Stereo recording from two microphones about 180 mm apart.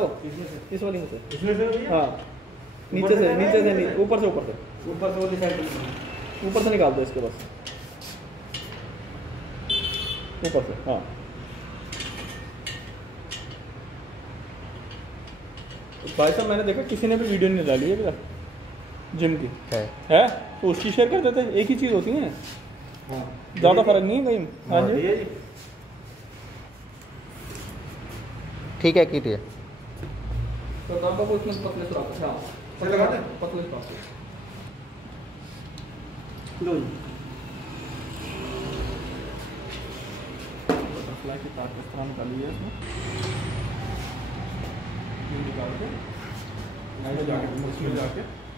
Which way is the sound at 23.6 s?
35° right (ahead or behind).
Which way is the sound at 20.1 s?
30° right (ahead or behind).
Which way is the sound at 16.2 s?
40° right (ahead or behind).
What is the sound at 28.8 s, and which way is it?
A man's voice, centre (ahead or behind).